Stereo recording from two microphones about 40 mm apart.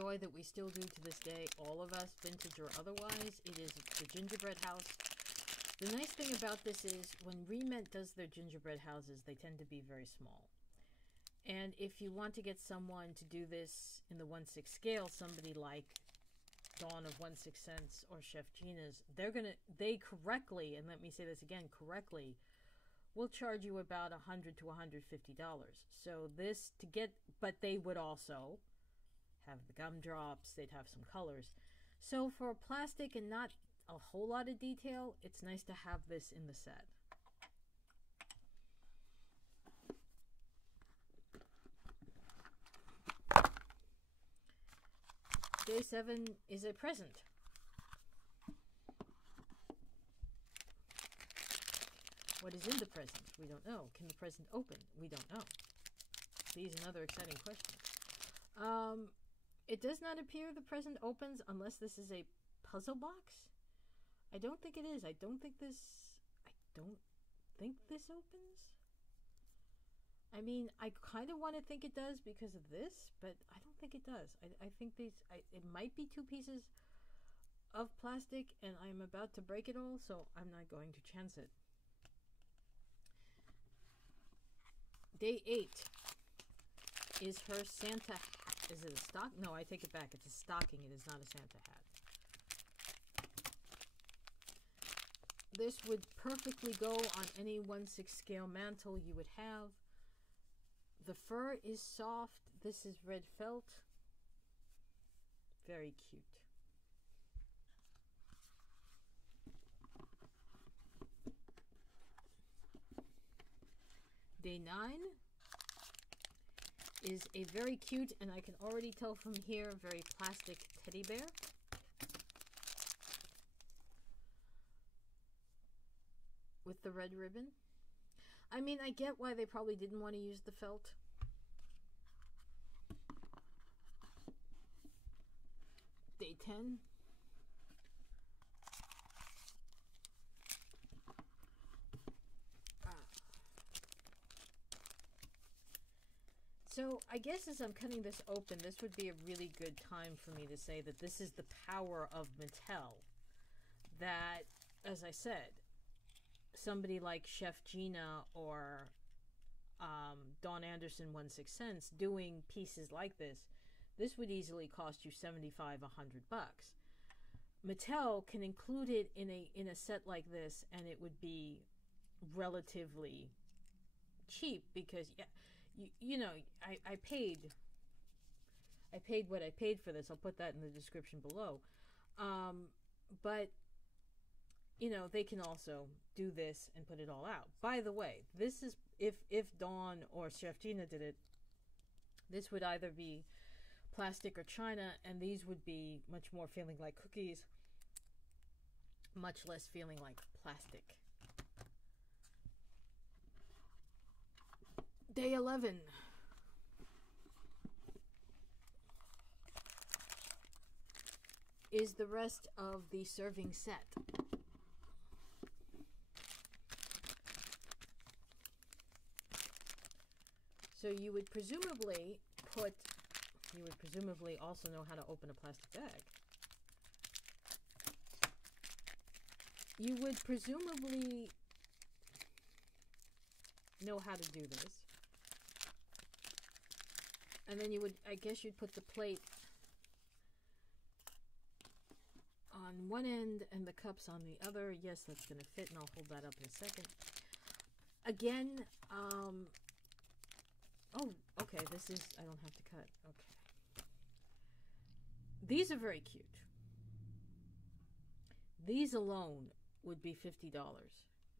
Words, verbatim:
joy that we still do to this day, all of us, vintage or otherwise. It is the gingerbread house. The nice thing about this is when Remint does their gingerbread houses, they tend to be very small. And if you want to get someone to do this in the one sixth scale, somebody like Dawn of one sixth Sense or Chef Gina's, they're gonna they correctly, and let me say this again, correctly, will charge you about a hundred to a hundred fifty dollars. So this to get, but they would also have the gumdrops, they'd have some colors. So for plastic and not a whole lot of detail, it's nice to have this in the set. Day seven is a present. What is in the present? We don't know. Can the present open? We don't know. These and other exciting questions. Um, it does not appear the present opens unless this is a puzzle box. I don't think it is. I don't think this... I don't think this opens. I mean, I kind of want to think it does because of this, but I don't think it does. I, I think these... I, it might be two pieces of plastic, and I'm about to break it all, so I'm not going to chance it. Day eight is her Santa hat. Is it a stock? No, I take it back. It's a stocking. It is not a Santa hat. This would perfectly go on any one sixth scale mantle you would have. The fur is soft. This is red felt. Very cute. Day nine is a very cute, and I can already tell from here, very plastic teddy bear. With the red ribbon. I mean, I get why they probably didn't want to use the felt. Day ten. So I guess as I'm cutting this open, this would be a really good time for me to say that this is the power of Mattel. That, as I said, somebody like Chef Gina or um, Dawn Anderson one sixth Sense doing pieces like this, this would easily cost you seventy-five, a hundred bucks. Mattel can include it in a in a set like this, and it would be relatively cheap because yeah. You, you know, I, I paid, I paid what I paid for this. I'll put that in the description below. Um, but, you know, they can also do this and put it all out. By the way, this is, if, if Dawn or Chef Gina did it, this would either be plastic or china, and these would be much more feeling like cookies, much less feeling like plastic. Day eleven. Is the rest of the serving set. So you would presumably put, you would presumably also know how to open a plastic bag. You would presumably know how to do this. And then you would, I guess you'd put the plate on one end and the cups on the other. Yes, that's going to fit, and I'll hold that up in a second. Again, um, oh, okay, this is, I don't have to cut. Okay. These are very cute. These alone would be fifty dollars.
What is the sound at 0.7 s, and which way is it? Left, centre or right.
Speech, centre.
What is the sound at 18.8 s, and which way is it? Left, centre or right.
Speech, left.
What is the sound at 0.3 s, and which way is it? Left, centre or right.
Speech, centre.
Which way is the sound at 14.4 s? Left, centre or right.
Centre.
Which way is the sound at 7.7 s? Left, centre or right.
Centre.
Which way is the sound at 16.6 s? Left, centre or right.
Centre.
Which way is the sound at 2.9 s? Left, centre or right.
Centre.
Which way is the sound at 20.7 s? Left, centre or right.
Left.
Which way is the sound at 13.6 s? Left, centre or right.
Centre.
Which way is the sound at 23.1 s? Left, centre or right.
Left.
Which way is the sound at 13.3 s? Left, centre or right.
Left.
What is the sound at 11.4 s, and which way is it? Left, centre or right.
Speech, centre.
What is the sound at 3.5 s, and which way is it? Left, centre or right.
Speech, centre.